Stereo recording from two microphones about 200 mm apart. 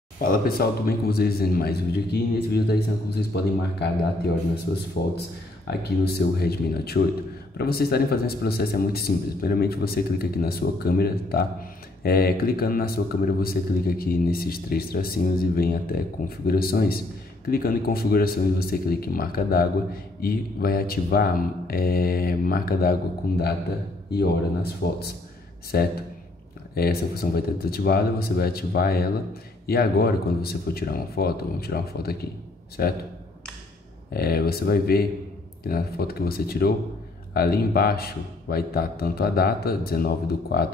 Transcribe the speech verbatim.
Fala pessoal, tudo bem com vocês? Em mais um vídeo aqui. Nesse vídeo está ensinando como vocês podem marcar a data e hora nas suas fotos aqui no seu Redmi Note oito. Para vocês estarem fazendo esse processo é muito simples. Primeiramente você clica aqui na sua câmera, tá? É, clicando na sua câmera você clica aqui nesses três tracinhos e vem até configurações. Clicando em configurações você clica em marca d'água e vai ativar é, marca d'água com data e hora nas fotos, certo? Essa função vai estar desativada, você vai ativar ela. E agora, quando você for tirar uma foto, vamos tirar uma foto aqui, certo? É, você vai ver que na foto que você tirou, ali embaixo vai estar tanto a data, dezenove do quatro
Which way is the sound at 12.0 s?
50° left (ahead or behind).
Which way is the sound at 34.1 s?
50° left (ahead or behind).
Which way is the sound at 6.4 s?
50° left (ahead or behind).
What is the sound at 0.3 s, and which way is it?
Speech, 50° left (ahead or behind).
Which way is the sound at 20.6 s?
50° left (ahead or behind).